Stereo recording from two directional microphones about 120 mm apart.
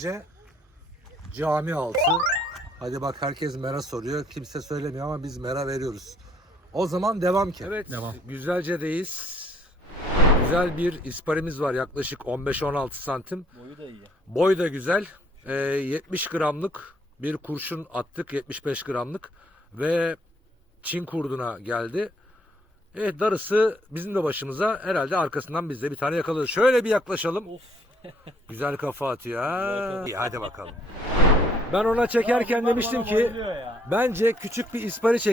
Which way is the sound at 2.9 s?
35° right (ahead or behind).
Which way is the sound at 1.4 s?
15° right (ahead or behind).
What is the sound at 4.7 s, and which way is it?
A man's voice, 30° right (ahead or behind).